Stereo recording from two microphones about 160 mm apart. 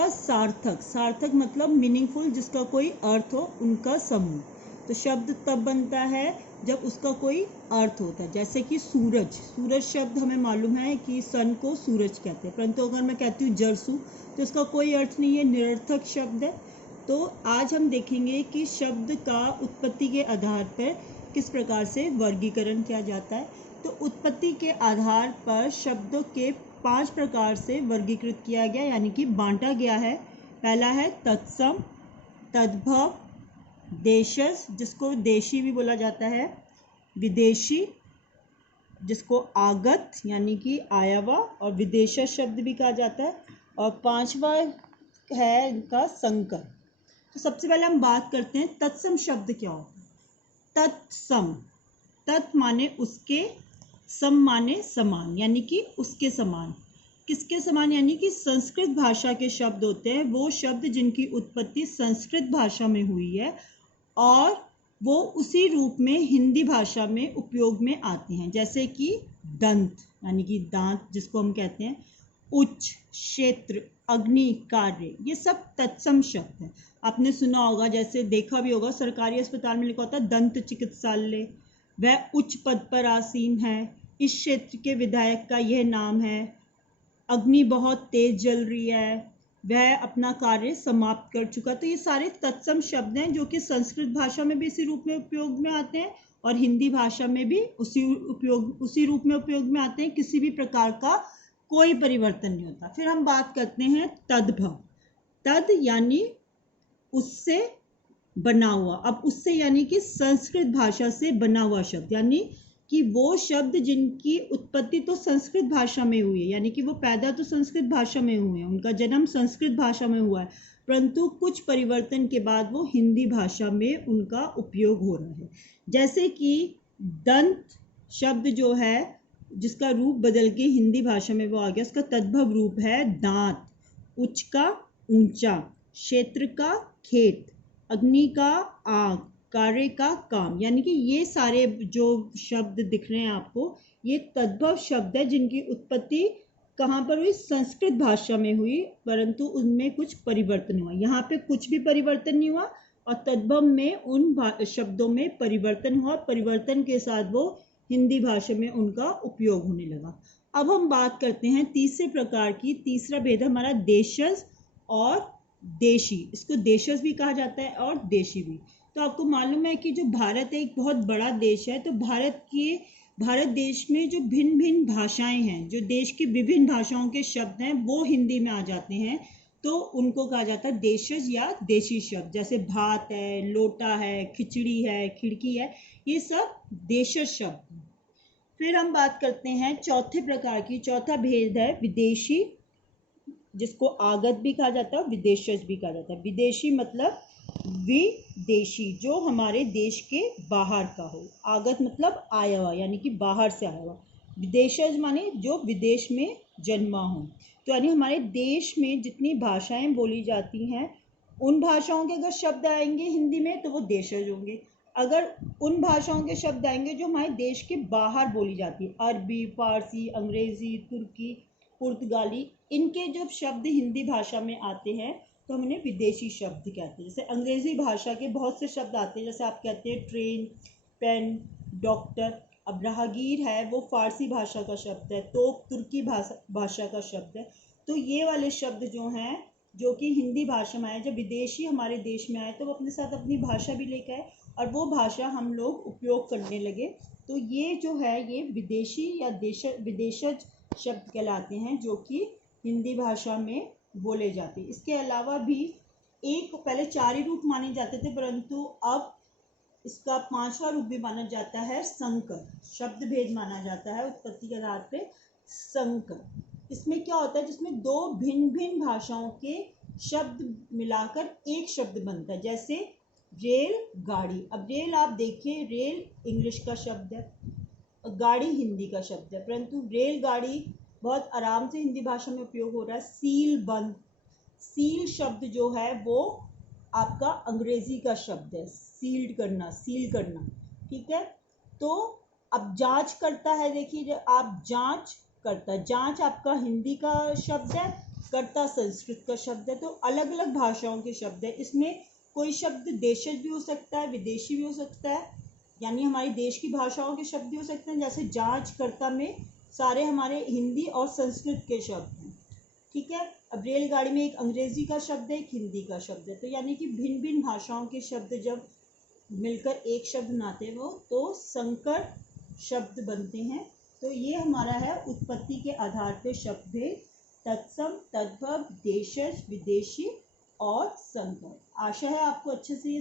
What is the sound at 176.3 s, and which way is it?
A woman's voice, 65° left (ahead or behind).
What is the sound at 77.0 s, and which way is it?
Speech, 80° left.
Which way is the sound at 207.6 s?
50° left (ahead or behind).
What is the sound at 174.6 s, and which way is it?
A woman's voice, 85° left.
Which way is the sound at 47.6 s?
85° left.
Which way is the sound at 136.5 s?
90° left.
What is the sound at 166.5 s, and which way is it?
A woman's voice, 80° left.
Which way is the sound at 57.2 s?
90° left.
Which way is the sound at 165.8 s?
75° left (ahead or behind).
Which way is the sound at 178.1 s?
70° left (ahead or behind).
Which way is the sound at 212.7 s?
90° left.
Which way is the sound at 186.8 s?
75° left (ahead or behind).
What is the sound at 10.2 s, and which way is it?
A woman's voice, 75° left (ahead or behind).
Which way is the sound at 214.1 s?
65° left (ahead or behind).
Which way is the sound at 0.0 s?
75° left (ahead or behind).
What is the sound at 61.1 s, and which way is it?
A woman's voice, 80° left.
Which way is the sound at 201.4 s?
70° left (ahead or behind).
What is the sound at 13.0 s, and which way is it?
A woman's voice, 70° left (ahead or behind).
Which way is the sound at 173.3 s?
85° left.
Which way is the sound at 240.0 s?
45° left (ahead or behind).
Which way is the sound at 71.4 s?
75° left (ahead or behind).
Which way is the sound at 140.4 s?
80° left.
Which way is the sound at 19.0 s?
70° left (ahead or behind).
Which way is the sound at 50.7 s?
90° left.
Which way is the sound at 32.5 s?
90° left.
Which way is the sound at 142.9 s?
45° left (ahead or behind).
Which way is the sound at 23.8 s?
75° left (ahead or behind).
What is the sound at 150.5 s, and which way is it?
Speech, 50° left (ahead or behind).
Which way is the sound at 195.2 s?
50° left (ahead or behind).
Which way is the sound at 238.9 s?
55° left (ahead or behind).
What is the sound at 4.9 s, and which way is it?
A woman's voice, 90° left.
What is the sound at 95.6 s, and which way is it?
A woman's voice, 75° left (ahead or behind).